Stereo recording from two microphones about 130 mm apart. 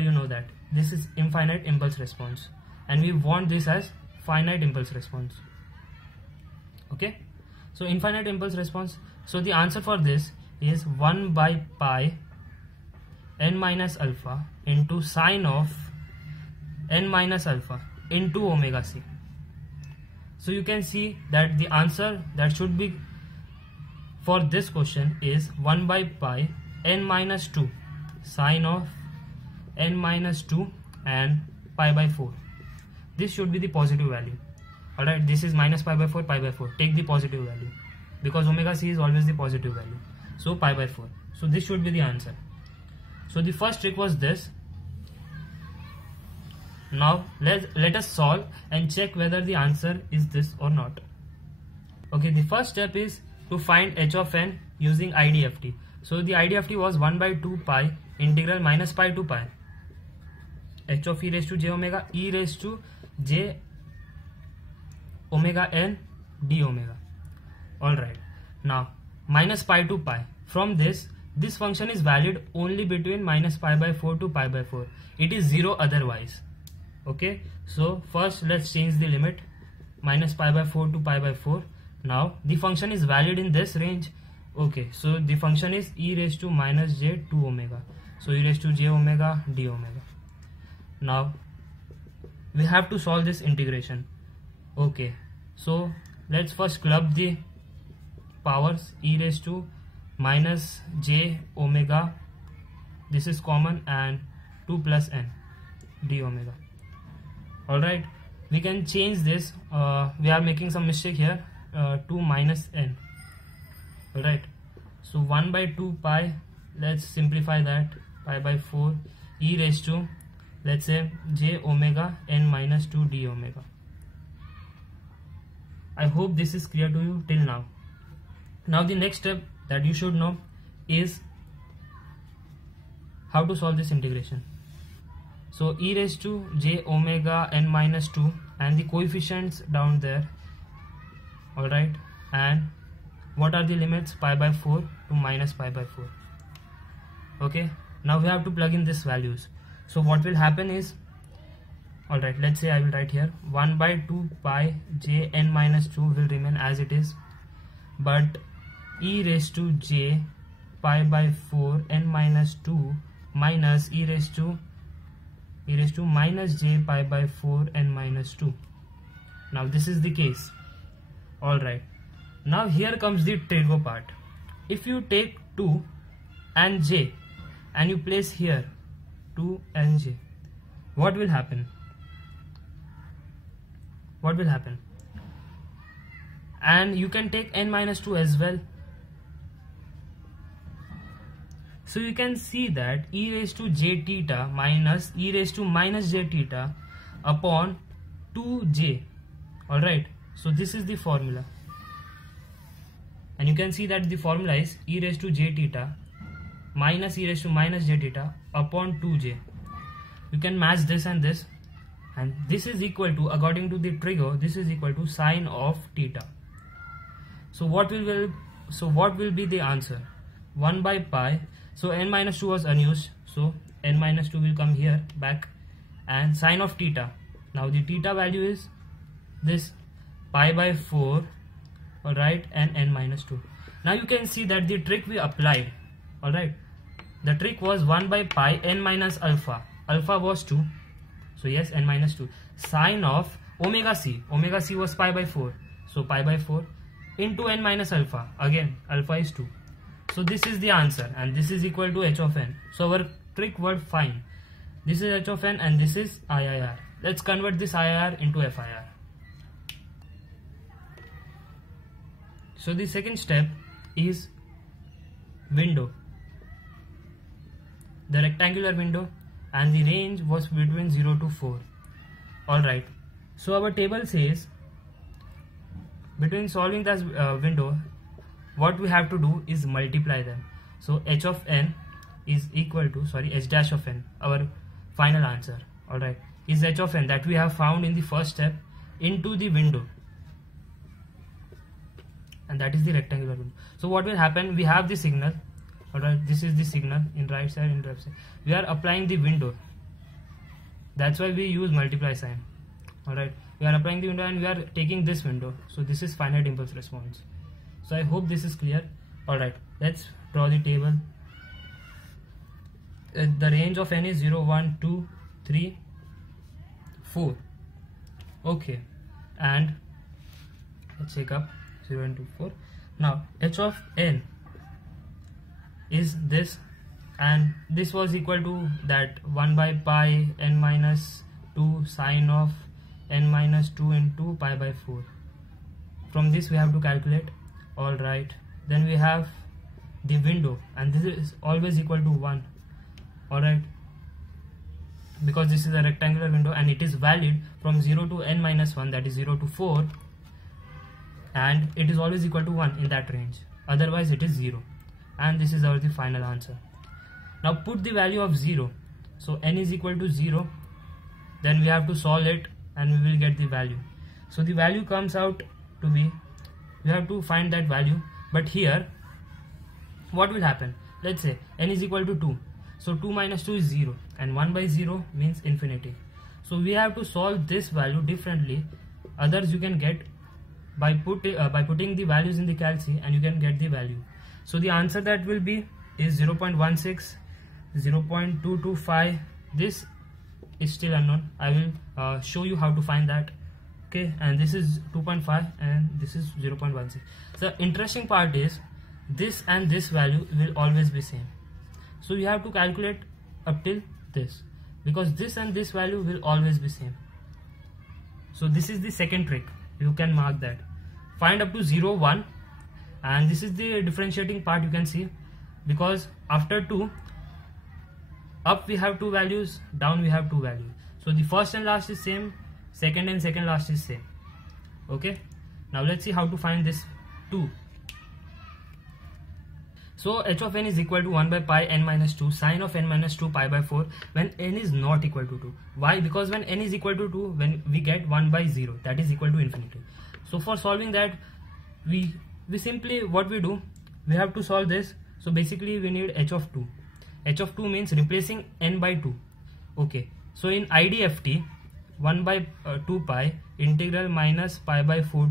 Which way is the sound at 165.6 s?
30° left (ahead or behind).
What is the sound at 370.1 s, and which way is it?
A man's voice, 35° left (ahead or behind).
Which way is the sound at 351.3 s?
30° left (ahead or behind).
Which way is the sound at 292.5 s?
35° left (ahead or behind).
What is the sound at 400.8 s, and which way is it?
A man's voice, 40° left (ahead or behind).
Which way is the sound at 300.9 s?
30° left (ahead or behind).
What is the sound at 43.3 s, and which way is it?
Speech, 35° left (ahead or behind).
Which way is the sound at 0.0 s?
35° left (ahead or behind).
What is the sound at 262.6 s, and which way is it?
A man's voice, 45° left (ahead or behind).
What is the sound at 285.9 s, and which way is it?
A man's voice, 25° left (ahead or behind).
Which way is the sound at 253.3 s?
25° left (ahead or behind).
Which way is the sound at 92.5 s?
25° left (ahead or behind).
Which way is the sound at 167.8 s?
25° left (ahead or behind).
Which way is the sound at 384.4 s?
20° left (ahead or behind).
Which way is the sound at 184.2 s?
20° left (ahead or behind).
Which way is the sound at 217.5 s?
40° left (ahead or behind).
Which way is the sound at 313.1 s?
45° left (ahead or behind).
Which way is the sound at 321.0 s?
30° left (ahead or behind).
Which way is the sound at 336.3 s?
30° left (ahead or behind).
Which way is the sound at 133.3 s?
30° left (ahead or behind).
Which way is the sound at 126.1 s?
20° left (ahead or behind).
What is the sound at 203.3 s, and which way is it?
Speech, 40° left (ahead or behind).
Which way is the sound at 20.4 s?
30° left (ahead or behind).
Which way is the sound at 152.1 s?
35° left (ahead or behind).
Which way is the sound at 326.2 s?
35° left (ahead or behind).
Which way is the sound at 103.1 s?
30° left (ahead or behind).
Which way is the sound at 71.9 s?
30° left (ahead or behind).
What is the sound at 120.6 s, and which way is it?
Speech, 35° left (ahead or behind).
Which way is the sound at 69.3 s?
30° left (ahead or behind).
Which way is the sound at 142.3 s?
30° left (ahead or behind).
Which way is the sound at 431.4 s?
35° left (ahead or behind).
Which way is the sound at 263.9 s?
35° left (ahead or behind).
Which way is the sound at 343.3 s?
25° left (ahead or behind).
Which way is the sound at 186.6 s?
25° left (ahead or behind).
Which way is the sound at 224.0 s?
50° left (ahead or behind).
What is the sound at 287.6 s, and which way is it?
A man's voice, 30° left (ahead or behind).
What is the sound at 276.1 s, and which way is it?
A man's voice, 30° left (ahead or behind).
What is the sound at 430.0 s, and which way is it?
A man's voice, 35° left (ahead or behind).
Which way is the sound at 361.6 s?
35° left (ahead or behind).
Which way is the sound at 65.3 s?
30° left (ahead or behind).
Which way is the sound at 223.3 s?
45° left (ahead or behind).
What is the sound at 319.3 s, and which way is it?
A woman's voice, 30° left (ahead or behind).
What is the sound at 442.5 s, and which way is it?
A man's voice, 35° left (ahead or behind).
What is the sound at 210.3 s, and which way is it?
A man's voice, 25° left (ahead or behind).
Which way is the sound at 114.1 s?
30° left (ahead or behind).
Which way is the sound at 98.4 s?
35° left (ahead or behind).